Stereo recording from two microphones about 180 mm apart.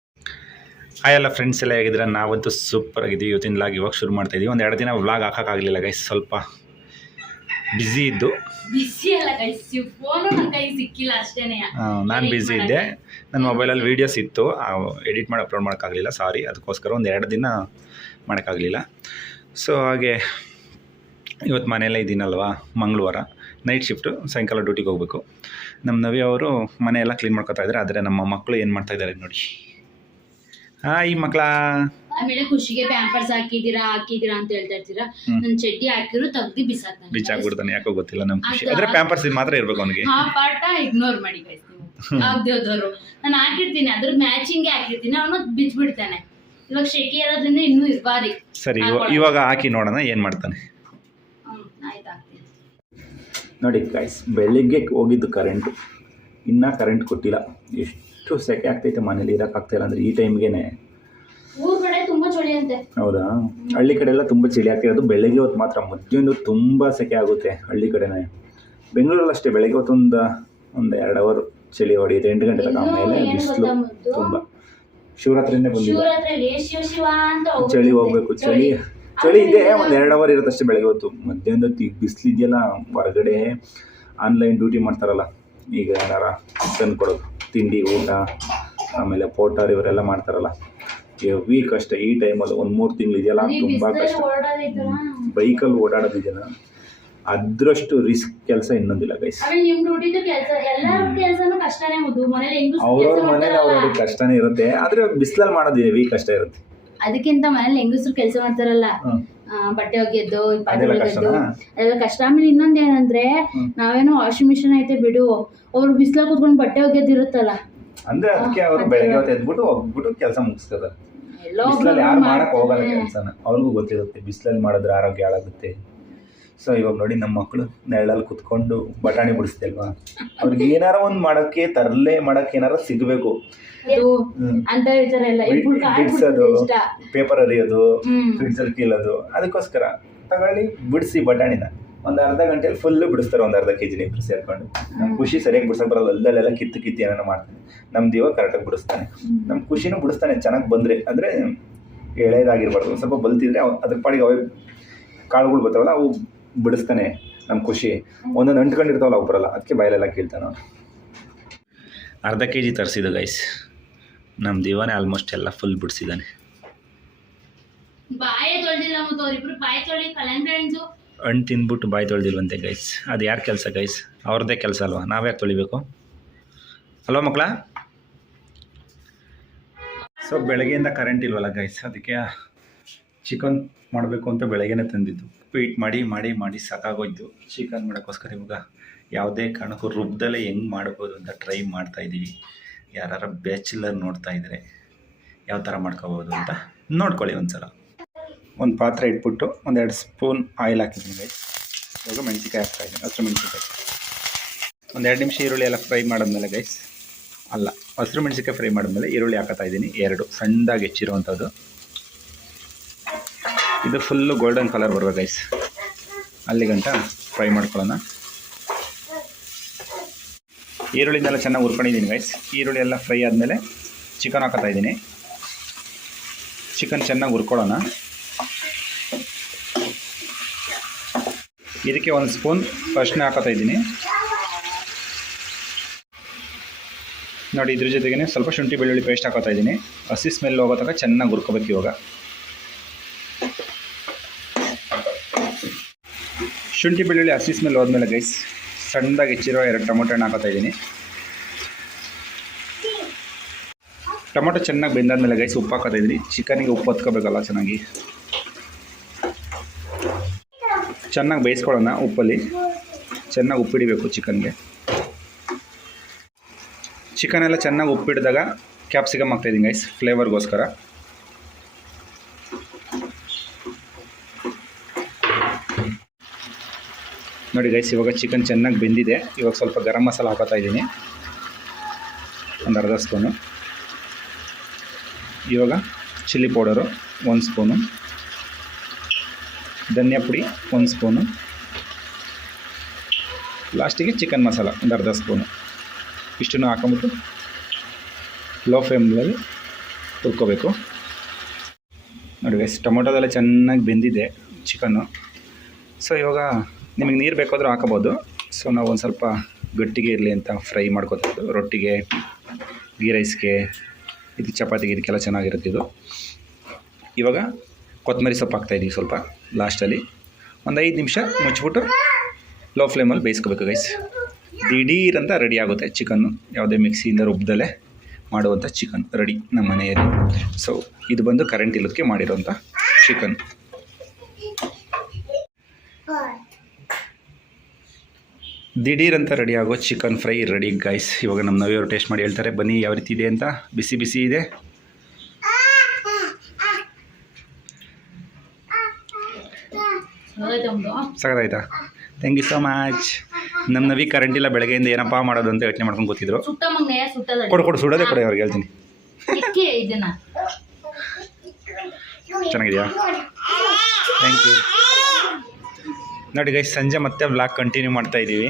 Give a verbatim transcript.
Hi ಎಲ್ಲ friends ಎಲ್ಲ ಹೇಗಿದ್ರೆ ನಾವಂತೂ ಸೂಪರ್ ಆಗಿದ್ದೀವಿ. ಇವತ್ತಿನ ವ್ಲಾಗ್ ಇವಾಗ ಶುರು ಮಾಡ್ತಾ ಇದ್ದೀವಿ. ಒಂದು ಎರಡು ದಿನ ವ್ಲಾಗ್ ಹಾಕೋಕ್ಕಾಗಲಿಲ್ಲ ಗೈಸ್, ಸ್ವಲ್ಪ ಬ್ಯುಸಿ ಇದ್ದು. ನಾನು ಬ್ಯುಸಿ ಇದ್ದೆ, ನನ್ನ ಮೊಬೈಲಲ್ಲಿ ವೀಡಿಯೋಸ್ ಇತ್ತು, ಎಡಿಟ್ ಮಾಡಿ ಅಪ್ಲೋಡ್ ಮಾಡೋಕ್ಕಾಗಲಿಲ್ಲ, ಸಾರಿ. ಅದಕ್ಕೋಸ್ಕರ ಒಂದು ಎರಡು ದಿನ ಮಾಡೋಕ್ಕಾಗಲಿಲ್ಲ. ಸೊ ಹಾಗೆ ಇವತ್ತು ಮನೆಯಲ್ಲೇ ಇದ್ದೀನಲ್ವಾ, ಮಂಗಳವಾರ ನೈಟ್ ಶಿಫ್ಟು, ಸಾಯಂಕಾಲ ಡ್ಯೂಟಿಗೆ ಹೋಗಬೇಕು. ನಮ್ಮ ನವಿ ಅವರು ಮನೆಯೆಲ್ಲ ಕ್ಲೀನ್ ಮಾಡ್ಕೊತಾ ಇದ್ದಾರೆ. ಆದರೆ ನಮ್ಮ ಮಕ್ಕಳು ಏನು ಮಾಡ್ತಾ ಇದ್ದಾರೆ ನೋಡಿ. ಹಾಯ್ ಮಕ್ಕಳ, ಆಮೇಲೆ ಖುಷಿಗೆ ಪ್ಯಾಂಪರ್ಸ್ ಹಾಕಿದ್ದೀರಾ ಹಾಕಿದ್ದೀರಾ ಅಂತ ಹೇಳ್ತಾ ಇರ್ತೀರಾ. ನನ್ನ ಚಡ್ಡಿ ಹಾಕಿದ್ರು ತೆಗ್ದು ಬಿಸಾಕ್ತಾನೆ, ಬಿಸಾಕ್ಬಿಡ್ತಾನೆ, ಯಾಕೋ ಗೊತ್ತಿಲ್ಲ. ನಮ್ಮ ಖುಷಿ ಆದರೆ ಪ್ಯಾಂಪರ್ಸ್ ಮಾತ್ರ ಇರಬೇಕು ಅವನಿಗೆ. ಆ ಪಾಠ ಇಗ್ನೋರ್ ಮಾಡಿ ಗೈಸ್ ನೀವು. ಆಗ್ದೇವ್ದವರು ನಾನು ಹಾಕಿರ್ತೀನಿ, ಅದ್ರ ಮ್ಯಾಚಿಂಗ್ ಹಾಕಿರ್ತೀನಿ, ಅವನು ಬಿಚ್ಚಿಬಿಡ್ತಾನೆ. ಇವಾಗ ಶೆಕೆ ಇರೋದ್ರಿಂದ ಇನ್ನೂ ಇರ್ಬಾರಿ. ಸರಿ, ಇವಾಗ ಹಾಕಿ ನೋಡೋಣ ಏನು ಮಾಡ್ತಾನೆ. ನೋಡಿ ಗೈಸ್, ಬೆಳಿಗ್ಗೆ ಹೋಗಿದ್ದು ಕರೆಂಟು, ಇನ್ನೂ ಕರೆಂಟ್ ಕೊಟ್ಟಿಲ್ಲ. ಎಷ್ಟು ಸೆಕೆ ಆಗ್ತೈತೆ ಮನೇಲಿ, ಇರೋಕ್ಕಾಗ್ತಾಯಿಲ್ಲ. ಅಂದರೆ ಈ ಟೈಮ್ಗೆ ತುಂಬ ಚಳಿ ಅಂತೆ. ಹೌದಾ? ಹಳ್ಳಿ ಕಡೆ ಎಲ್ಲ ತುಂಬ ಚಳಿ ಆಗ್ತಿರೋದು ಬೆಳಗ್ಗೆ ಹೊತ್ತು ಮಾತ್ರ. ಮಧ್ಯಾಹ್ನ ತುಂಬ ಸೆಕೆ ಆಗುತ್ತೆ ಹಳ್ಳಿ ಕಡೆನೇ. ಬೆಂಗಳೂರಲ್ಲಿ ಅಷ್ಟೇ ಬೆಳಗ್ಗೆ ಹೊತ್ತು ಒಂದು ಒಂದು ಎರಡು ಅವರ್ ಚಳಿ ಹೊಡೆಯುತ್ತೆ, ಎಂಟು ಗಂಟೆ ತನಕ. ಆಮೇಲೆ ಬಿಸಿಲು ತುಂಬ. ಶಿವರಾತ್ರಿನೇ ಬಂದಿದೆ, ಚಳಿ ಹೋಗ್ಬೇಕು. ಚಳಿ ಚಳಿ ಇದೆ, ಒಂದು ಎರಡು ಅವರ್ ಇರುತ್ತೆ ಅಷ್ಟೇ ಬೆಳಗ್ಗೆ ಹೊತ್ತು. ಮಧ್ಯಾಹ್ನದ ಈಗ ಬಿಸಿಲು ಇದೆಯಲ್ಲ, ಹೊರಗಡೆ ಆನ್ಲೈನ್ ಡ್ಯೂಟಿ ಮಾಡ್ತಾರಲ್ಲ, ಈಗ ಏನಾರ ತಂದು ಕೊಡೋದು ತಿಂಡಿ ಊಟ, ಆಮೇಲೆ ಪೋಟರ್ ಇವರೆಲ್ಲ ಮಾಡ್ತಾರಲ್ಲ, ವೀಕ್ ಕಷ್ಟ. ಈ ಟೈಮಲ್ಲಿ ಒಂದು ಮೂರು ತಿಂಗಳು ಇದೆಯಲ್ಲ, ತುಂಬ ಕಷ್ಟ. ಬೈಕಲ್ಲಿ ಓಡಾಡೋದಿದೆಯಲ್ಲ, ಅದರಷ್ಟು ರಿಸ್ಕ್ ಕೆಲಸ ಇನ್ನೊಂದಿಲ್ಲ ಗೈಸ್. ಅವ್ರವ್ರ ಮನೇಲಿ ಅವ್ರವ್ರಿಗೆ ಕಷ್ಟನೇ ಇರುತ್ತೆ, ಆದರೆ ಬಿಸಿಲಲ್ಲಿ ಮಾಡೋದಿದೆ ವೀಕ್ ಕಷ್ಟ ಇರುತ್ತೆ. ಅದಕ್ಕಿಂತ ಮನೇಲಿ ಹೆಂಗಸರು ಕೆಲಸ ಮಾಡ್ತಾರಲ್ಲ, ಬಟ್ಟೆ ಒಗೆಯೋದು, ಪಾತ್ರೆ ಒಗೆಯೋದು, ಅದೆಲ್ಲ ಕಷ್ಟ. ಆಮೇಲೆ ಇನ್ನೊಂದೇನಂದ್ರೆ, ನಾವೇನೋ ವಾಷಿಂಗ್ ಮಿಷಿನ್ ಐತೆ ಬಿಡು, ಅವ್ರು ಬಿಸಿಲಾಗ ಕೂತ್ಕೊಂಡು ಬಟ್ಟೆ ಒಗೆಯೋದಿರುತ್ತಲ್ಲ, ಅಂದ್ರೆ ಅದಕ್ಕೆ ಅವರು ಬೆಳಗ್ಗೆ ಹೊತ್ತು ಎದ್ಬಿಟ್ಟು ಹೋಗ್ಬಿಟ್ಟು ಕೆಲಸ ಮುಗಿಸ್ತಾರೆ. ಬಿಸಿಲಲ್ಲಿ ಯಾರು ಮಾಡಕ್ ಹೋಗಲ್ಲ ಕೆಲಸನ, ಅವ್ರಿಗೂ ಗೊತ್ತಿರುತ್ತೆ ಬಿಸಿಲಲ್ಲಿ ಮಾಡಿದ್ರೆ ಆರೋಗ್ಯ ಹಾಳಾಗುತ್ತೆ. ಸೊ ಇವಾಗ ನೋಡಿ, ನಮ್ಮ ಮಕ್ಕಳು ನೆರಳಲ್ಲಿ ಕುತ್ಕೊಂಡು ಬಟಾಣಿ ಬಿಡಿಸ್ತೆ ಅಲ್ವಾ, ಅವ್ರಿಗೆ ಏನಾರ ಒಂದು ಮಾಡೋಕ್ಕೆ, ತರಲೆ ಮಾಡೋಕ್ಕೆ ಏನಾರ ಸಿಗಬೇಕು ಅಂತ ಹೇಳ್ತಾರಲ್ಲ, ಬಿಡಿಸೋದು, ಪೇಪರ್ ಅರಿಯೋದು, ಫ್ರಿಡ್ಜಲ್ಲಿ ಕೀಳೋದು. ಅದಕ್ಕೋಸ್ಕರ ತಗೊಳ್ಳಿ ಬಿಡಿಸಿ ಬಟಾಣಿನ. ಒಂದು ಅರ್ಧ ಗಂಟೆಯಲ್ಲಿ ಫುಲ್ಲು ಬಿಡಿಸ್ತಾರೆ, ಒಂದು ಅರ್ಧ ಕೆ ಜಿನ ಇಬ್ಬರು ಸೇರ್ಕೊಂಡು. ನಮ್ಮ ಖುಷಿ ಸರಿಯಾಗಿ ಬಿಡ್ಸೋಕೆ ಬರಲ್ಲ, ಅಲ್ಲಲ್ಲೆಲ್ಲ ಕಿತ್ತು ಕಿತ್ತು ಏನಾರ ಮಾಡ್ತಾನೆ. ನಮ್ಮ ದಿವ ಕರೆಕ್ಟಾಗಿ ಬಿಡಿಸ್ತಾನೆ, ನಮ್ಮ ಖುಷಿನೂ ಬಿಡಿಸ್ತಾನೆ ಚೆನ್ನಾಗಿ ಬಂದರೆ. ಅಂದರೆ ಎಳೆದಾಗಿರ್ಬಾರ್ದು, ಸ್ವಲ್ಪ ಬಲ್ತಿದ್ರೆ ಅದ್ರ ಪಾಡಿಗೆ ಅವೇ ಕಾಳುಗಳು ಬರ್ತಾವಲ್ಲ, ಅವು ಬಿಡಿಸ್ತಾನೆ ನಮ್ಮ ಖುಷಿ. ಒಂದೊಂದು ಅಂಟ್ಕೊಂಡಿರ್ತಾವಲ್ಲ ಅವು ಬರಲ್ಲ, ಅದಕ್ಕೆ ಬಾಯಲೆಲ್ಲ ಕೇಳ್ತಾನೆ ಅವನು. ಅರ್ಧ ಕೆ ಜಿ ತರಿಸಿದ್ದು ಗೈಸ್, ನಮ್ಮ ದಿವಾನೇ ಆಲ್ಮೋಸ್ಟ್ ಎಲ್ಲ ಫುಲ್ ಬಿಡಿಸಿದ್ದಾನೆ. ಹಣ್ಣು ತಿಂದ್ಬಿಟ್ಟು ಬಾಯಿ ತೊಳೆದಿಲ್ವಂತೆ ಗೈಸ್. ಅದು ಯಾರ ಕೆಲಸ ಗೈಸ್? ಅವ್ರದ್ದೇ ಕೆಲಸ ಅಲ್ವಾ, ನಾವ್ಯಾಕೆ ತೊಳಿಬೇಕು ಅಲ್ವಾ ಮಕ್ಕಳ? ಸೊ ಬೆಳಗ್ಗೆಯಿಂದ ಕರೆಂಟ್ ಇಲ್ವಲ್ಲ ಗೈಸ್, ಅದಕ್ಕೆ ಚಿಕನ್ ಮಾಡಬೇಕು ಅಂತ ಬೆಳಗ್ಗೆನೇ ತಂದಿದ್ದು. ವೆಯ್ಟ್ ಮಾಡಿ ಮಾಡಿ ಮಾಡಿ ಸಾಕಾಗೋಯ್ತು ಚಿಕನ್ ಮಾಡೋಕ್ಕೋಸ್ಕರ. ಇವಾಗ ಯಾವುದೇ ಕಾರಣಕ್ಕೂ ರುಬ್ದಲ್ಲೇ ಹೆಂಗೆ ಮಾಡ್ಬೋದು ಅಂತ ಟ್ರೈ ಮಾಡ್ತಾಯಿದ್ದೀವಿ. ಯಾರು ಬ್ಯಾಚುಲರ್ ನೋಡ್ತಾ ಇದ್ದಾರೆ ಯಾವ ಥರ ಮಾಡ್ಕೋಬೋದು ಅಂತ ನೋಡ್ಕೊಳ್ಳಿ ಒಂದು ಸಲ. ಒಂದು ಪಾತ್ರೆ ಇಟ್ಬಿಟ್ಟು ಒಂದೆರಡು ಸ್ಪೂನ್ ಆಯಿಲ್ ಹಾಕಿದ್ದೀನಿ ಗೈಸ್. ಇವಾಗ ಮೆಣಸಿಕಾಯಿ ಹಾಕ್ತಾಯಿದ್ದೀನಿ, ಹಸಿರು ಮೆಣಸಿಕಾಯಿ. ಒಂದೆರಡು ನಿಮಿಷ ಈರುಳ್ಳಿ ಎಲ್ಲ ಫ್ರೈ ಮಾಡಿದ್ಮೇಲೆ ಗೈಸ್, ಅಲ್ಲ ಹಸಿರು ಮೆಣಸಿಕಾಯಿ ಫ್ರೈ ಮಾಡಿದ್ಮೇಲೆ ಈರುಳ್ಳಿ ಹಾಕ್ತಾ ಇದ್ದೀನಿ, ಎರಡು ಸಣ್ಣದಾಗಿ ಹೆಚ್ಚಿರುವಂಥದ್ದು. ಇದು ಫುಲ್ಲು ಗೋಲ್ಡನ್ ಕಲರ್ ಬರಬೇಕು ಗೈಸ್, ಅಲ್ಲಿಗಂಟ ಫ್ರೈ ಮಾಡ್ಕೊಳ್ಳೋಣ. ಈರುಳ್ಳಿನೆಲ್ಲ ಚೆನ್ನಾಗಿ ಹುರ್ಕೊಂಡಿದ್ದೀನಿ ಗೈಸ್. ಈರುಳ್ಳಿ ಎಲ್ಲ ಫ್ರೈ ಆದಮೇಲೆ ಚಿಕನ್ ಹಾಕ್ತಾ ಇದ್ದೀನಿ. ಚಿಕನ್ ಚೆನ್ನಾಗಿ ಹುರ್ಕೊಳ್ಳೋಣ. ಇದಕ್ಕೆ ಒಂದು ಸ್ಪೂನ್ ಅರಿಶಿನ ಹಾಕ್ತಾ ಇದ್ದೀನಿ ನೋಡಿ. ಇದ್ರ ಜೊತೆಗೇ ಸ್ವಲ್ಪ ಶುಂಠಿ ಬೆಳ್ಳುಳ್ಳಿ ಪೇಸ್ಟ್ ಹಾಕ್ತಾ ಇದ್ದೀನಿ. ಹಸಿ ಸ್ಮೆಲ್ ಹೋಗೋ ತನಕ ಚೆನ್ನಾಗಿ ಹುರ್ಕೋಬೇಕು. ಇವಾಗ ಶುಂಠಿ ಬೆಳ್ಳುಳ್ಳಿ ಹಸಿ ಸ್ಮೆಲ್ ಹೋದ್ಮೇಲೆ ಗೈಸ್, ಸಣ್ಣದಾಗಿ ಹೆಚ್ಚಿರೋ ಎರಡು ಟೊಮೊಟೊ ಹಣ್ಣು ಹಾಕ್ತಾ ಇದ್ದೀನಿ. ಟೊಮೊಟೊ ಚೆನ್ನಾಗಿ ಬೆಂದಾದ್ಮೇಲೆ ಗೈಸ್ ಉಪ್ಪು ಹಾಕ್ತಾ ಇದ್ದೀನಿ. ಚಿಕನಿಗೆ ಉಪ್ಪು ಹೊತ್ಕೋಬೇಕಲ್ಲ ಚೆನ್ನಾಗಿ, ಚೆನ್ನಾಗಿ ಬೇಯಿಸ್ಕೊಳ್ಳೋಣ. ಉಪ್ಪಲ್ಲಿ ಚೆನ್ನಾಗಿ ಉಪ್ಪಿಡಬೇಕು ಚಿಕನ್ಗೆ. ಚಿಕನ್ ಎಲ್ಲ ಚೆನ್ನಾಗಿ ಉಪ್ಪಿಡಿದಾಗ ಕ್ಯಾಪ್ಸಿಕಮ್ ಹಾಕ್ತಾಯಿದ್ದೀನಿ ಗೈಸ್, ಫ್ಲೇವರ್ಗೋಸ್ಕರ. ನೋಡಿ ಗೈಸ್, ಇವಾಗ ಚಿಕನ್ ಚೆನ್ನಾಗಿ ಬೆಂದಿದೆ. ಇವಾಗ ಸ್ವಲ್ಪ ಗರಂ ಮಸಾಲ ಹಾಕೋತಾ ಇದ್ದೀನಿ, ಒಂದು ಅರ್ಧ ಸ್ಪೂನು. ಇವಾಗ ಚಿಲ್ಲಿ ಪೌಡರು ಒಂದು ಸ್ಪೂನು, ಧನಿಯಾ ಪುಡಿ ಒಂದು ಸ್ಪೂನು, ಲಾಸ್ಟಿಗೆ ಚಿಕನ್ ಮಸಾಲ ಒಂದು ಅರ್ಧ ಸ್ಪೂನು. ಇಷ್ಟನ್ನು ಹಾಕೊಂಬಿಟ್ಟು ಲೋ ಫ್ಲೇಮ್ನಲ್ಲಿ ಹುರ್ಕೋಬೇಕು. ನೋಡಿ ಗೈಸ್, ಟೊಮೊಟೊದೆಲ್ಲ ಚೆನ್ನಾಗಿ ಬೆಂದಿದೆ ಚಿಕನ್ನು. ಸೊ ಇವಾಗ ನಿಮಗೆ ನೀರು ಬೇಕಾದರೂ ಹಾಕೋಬೋದು. ಸೊ ನಾವು ಒಂದು ಸ್ವಲ್ಪ ಗಟ್ಟಿಗೆ ಇರಲಿ ಅಂತ ಫ್ರೈ ಮಾಡ್ಕೋಬೋದು. ರೊಟ್ಟಿಗೆ, ಗೀ ರೈಸ್ಗೆ, ಇದು ಚಪಾತಿಗೆ, ಇದಕ್ಕೆಲ್ಲ ಚೆನ್ನಾಗಿರುತ್ತೆ ಇದು. ಇವಾಗ ಕೊತ್ತಂಬರಿ ಸೊಪ್ಪು ಹಾಕ್ತಾಯಿದ್ದೀವಿ ಸ್ವಲ್ಪ ಲಾಸ್ಟಲ್ಲಿ. ಒಂದು ಐದು ನಿಮಿಷ ಮುಚ್ಚಿಬಿಟ್ಟು ಲೋ ಫ್ಲೇಮಲ್ಲಿ ಬೇಯಿಸ್ಕೋಬೇಕು ಗೈಸ್. ದಿಢೀರ್ ಅಂತ ರೆಡಿ ಆಗುತ್ತೆ ಚಿಕನ್ನು. ಯಾವುದೇ ಮಿಕ್ಸಿಯಿಂದ ರುಬ್ಬದಲ್ಲೇ ಮಾಡುವಂಥ ಚಿಕನ್ ರೆಡಿ ನಮ್ಮ ಮನೆಯಲ್ಲಿ. ಸೊ ಇದು ಬಂದು ಕರೆಂಟ್ ಇಲ್ಲದಕ್ಕೆ ಮಾಡಿರೋಂಥ ಚಿಕನ್. ದಿಢೀರ್ ಅಂತ ರೆಡಿ ಆಗೋ ಚಿಕನ್ ಫ್ರೈ ರೆಡಿ ಗೈಸ್. ಇವಾಗ ನಮ್ಮ ನವಿಯವರು ಟೇಸ್ಟ್ ಮಾಡಿ ಹೇಳ್ತಾರೆ, ಬನ್ನಿ ಯಾವ ರೀತಿ ಇದೆ ಅಂತ. ಬಿಸಿ ಬಿಸಿ ಇದೆ. ಸಗದಾಯ್ತಾ? Thank you so much. ನಮ್ಮ ನವಿ ಕರೆಂಟ್ ಇಲ್ಲ, ಬೆಳಗ್ಗೆಯಿಂದ ಏನಪ್ಪ ಮಾಡೋದು ಅಂತ ಯೋಚನೆ ಮಾಡ್ಕೊಂಡು ಕೂತಿದ್ರು. ಕೊಡು ಕೊಡು ಸುಡೋದೇ ಕೊಡಿ ಅವ್ರಿಗೆ ಹೇಳ್ತೀನಿ. ಚೆನ್ನಾಗಿದೆಯಾ? Thank you. ನೋಡಿ ಗೈಸ್, ಸಂಜೆ ಮತ್ತೆ ವ್ಲಾಗ್ ಕಂಟಿನ್ಯೂ ಮಾಡ್ತಾಯಿದ್ದೀವಿ.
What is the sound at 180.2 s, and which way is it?
Speech, centre (ahead or behind).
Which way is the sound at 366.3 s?
5° left (ahead or behind).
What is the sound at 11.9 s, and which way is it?
Speech, 5° left (ahead or behind).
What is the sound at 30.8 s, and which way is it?
Speech, centre (ahead or behind).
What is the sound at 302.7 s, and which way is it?
Speech, 10° right (ahead or behind).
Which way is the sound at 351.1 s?
10° left (ahead or behind).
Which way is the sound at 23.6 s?
5° left (ahead or behind).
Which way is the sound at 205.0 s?
5° left (ahead or behind).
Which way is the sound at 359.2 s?
5° left (ahead or behind).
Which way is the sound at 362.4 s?
Centre (ahead or behind).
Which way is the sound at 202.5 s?
Centre (ahead or behind).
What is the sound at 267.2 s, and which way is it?
Speech, centre (ahead or behind).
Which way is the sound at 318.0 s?
Centre (ahead or behind).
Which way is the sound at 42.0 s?
5° left (ahead or behind).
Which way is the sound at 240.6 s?
Centre (ahead or behind).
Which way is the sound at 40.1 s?
30° left (ahead or behind).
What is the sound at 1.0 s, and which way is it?
Speech, centre (ahead or behind).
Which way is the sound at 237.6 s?
Centre (ahead or behind).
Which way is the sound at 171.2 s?
Centre (ahead or behind).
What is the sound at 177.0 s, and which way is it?
Speech, centre (ahead or behind).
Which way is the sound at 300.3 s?
5° right (ahead or behind).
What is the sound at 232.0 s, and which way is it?
Speech, 5° right (ahead or behind).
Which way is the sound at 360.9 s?
15° left (ahead or behind).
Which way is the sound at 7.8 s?
5° left (ahead or behind).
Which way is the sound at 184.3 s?
Centre (ahead or behind).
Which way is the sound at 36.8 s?
5° left (ahead or behind).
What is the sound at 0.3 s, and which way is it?
Chewing, centre (ahead or behind).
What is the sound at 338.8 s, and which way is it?
Speech, centre (ahead or behind).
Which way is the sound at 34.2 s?
60° right (ahead or behind).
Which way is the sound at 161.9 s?
Centre (ahead or behind).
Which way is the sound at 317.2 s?
15° right (ahead or behind).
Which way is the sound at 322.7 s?
Centre (ahead or behind).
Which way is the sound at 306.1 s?
5° right (ahead or behind).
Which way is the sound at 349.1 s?
Centre (ahead or behind).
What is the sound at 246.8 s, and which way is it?
Speech, 5° right (ahead or behind).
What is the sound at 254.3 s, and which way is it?
Speech, centre (ahead or behind).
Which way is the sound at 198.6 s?
5° left (ahead or behind).